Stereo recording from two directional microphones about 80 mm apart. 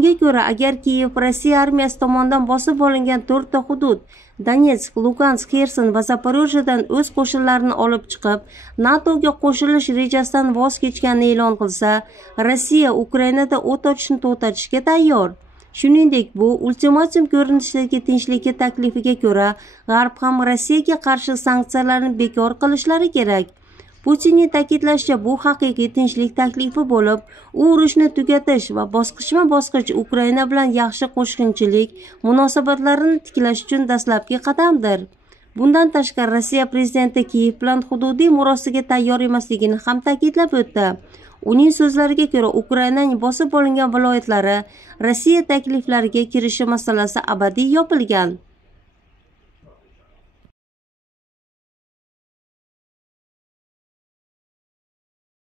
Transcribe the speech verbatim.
Unga ko'ra, agar Kiyev Rossiya armiyasi tomonidan bosib olingan to'rtta hudud Donetsk, Lugansk, Xerson va Zaporojyedan o'z qo'shinlarini olib chiqib, NATOga qo'shilish rejasidan voz kechganini e'lon qilsa, Rossiya Ukrainada o't ochishni to'xtatishga tayyor. Shuningdek, bu ultimatum ko'rinishidagi tinchlikka taklifiga ko'ra, G'arb ham Rossiyaga qarshi sanksiyalarni bekor qilishlari kerak. Putinning ta'kidlashicha, bu haqiqiy tinchlik taklifi bo'lib, u urushni tugatish va bosqichma-bosqich Ukraina bilan yaxshi qo'shnichilik munosabatlarini tiklash uchun dastlabki qadamdir. Bundan tashqari, Rossiya prezidenti Kiyev bilan hududiy murosasiga tayyor emasligini ham ta'kidlab o'tdi. Uning so'zlariga ko'ra, Ukrainaning bosib olingan viloyatlari Rossiya takliflariga kirishi masalasi abadiy yopilgan.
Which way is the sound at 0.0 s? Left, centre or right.
Right.